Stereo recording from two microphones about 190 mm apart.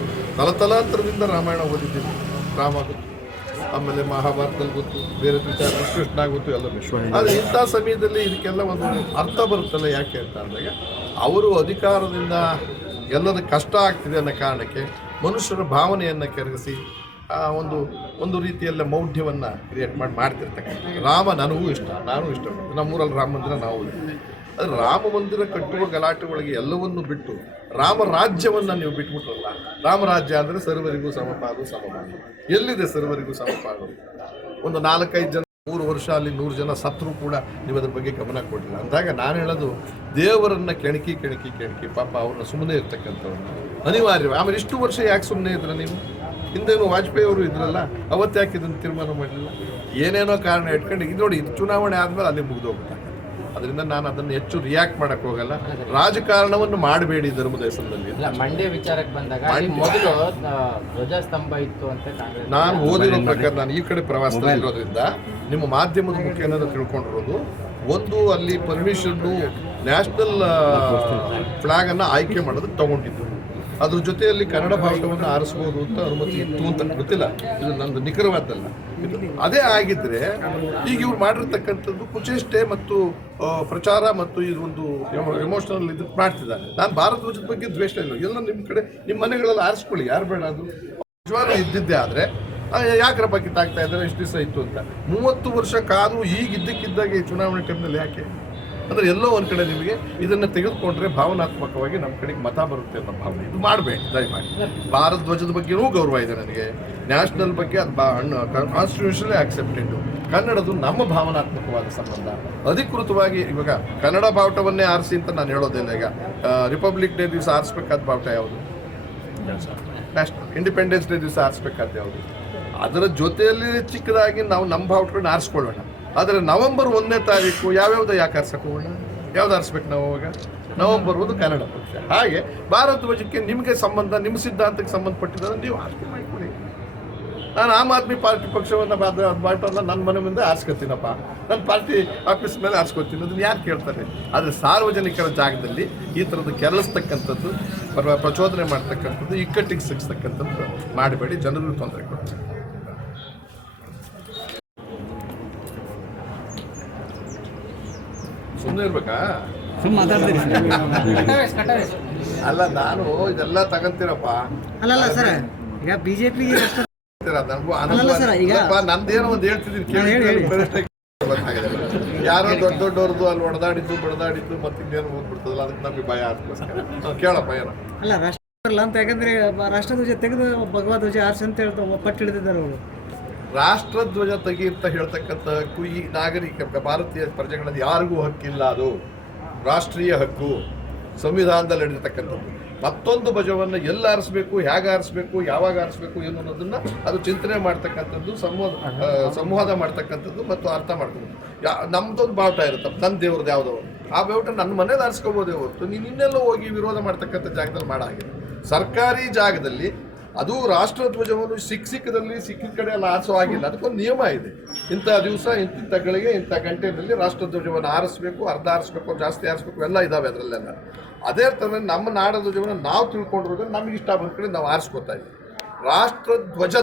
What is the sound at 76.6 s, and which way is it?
A man's voice, 5° left (ahead or behind).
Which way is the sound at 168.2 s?
55° left (ahead or behind).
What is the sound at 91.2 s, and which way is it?
Speech, centre (ahead or behind).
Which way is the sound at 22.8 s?
Centre (ahead or behind).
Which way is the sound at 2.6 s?
Centre (ahead or behind).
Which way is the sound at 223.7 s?
5° right (ahead or behind).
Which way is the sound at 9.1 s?
Centre (ahead or behind).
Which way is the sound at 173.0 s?
Centre (ahead or behind).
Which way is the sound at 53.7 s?
5° right (ahead or behind).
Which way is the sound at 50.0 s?
Centre (ahead or behind).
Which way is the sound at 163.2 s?
15° right (ahead or behind).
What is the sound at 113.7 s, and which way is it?
A man's voice, 5° right (ahead or behind).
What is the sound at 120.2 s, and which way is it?
A man's voice, 5° right (ahead or behind).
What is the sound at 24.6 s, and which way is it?
A man's voice, centre (ahead or behind).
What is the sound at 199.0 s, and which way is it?
A man's voice, 5° right (ahead or behind).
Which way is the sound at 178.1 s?
70° left (ahead or behind).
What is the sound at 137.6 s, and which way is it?
A man's voice, 5° right (ahead or behind).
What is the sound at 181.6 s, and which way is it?
Speech, 75° left (ahead or behind).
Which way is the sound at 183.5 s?
5° right (ahead or behind).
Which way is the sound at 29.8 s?
Centre (ahead or behind).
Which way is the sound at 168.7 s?
Centre (ahead or behind).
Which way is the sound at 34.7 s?
5° right (ahead or behind).